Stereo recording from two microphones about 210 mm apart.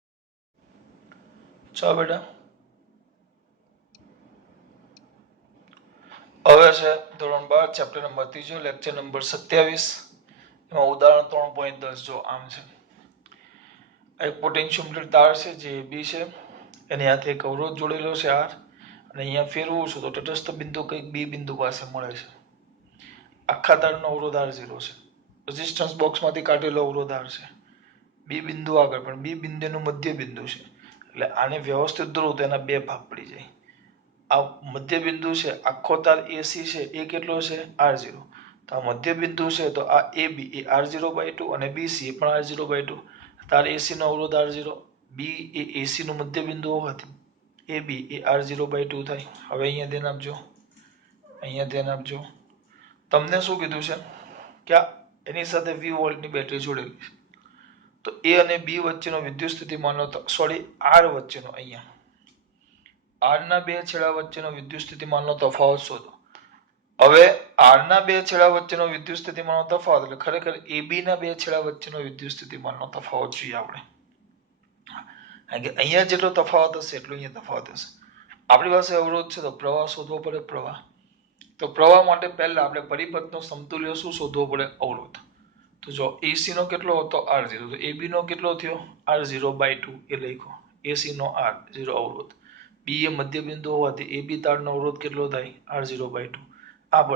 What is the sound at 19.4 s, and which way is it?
Speech, 45° right (ahead or behind).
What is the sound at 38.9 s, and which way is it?
A man's voice, 45° right (ahead or behind).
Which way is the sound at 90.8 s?
45° right (ahead or behind).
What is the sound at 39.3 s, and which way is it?
A man's voice, 60° right (ahead or behind).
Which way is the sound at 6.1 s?
40° right (ahead or behind).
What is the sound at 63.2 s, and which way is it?
A man's voice, 40° right (ahead or behind).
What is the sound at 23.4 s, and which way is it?
Speech, 45° right (ahead or behind).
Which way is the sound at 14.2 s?
45° right (ahead or behind).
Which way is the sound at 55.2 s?
40° right (ahead or behind).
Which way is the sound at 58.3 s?
40° right (ahead or behind).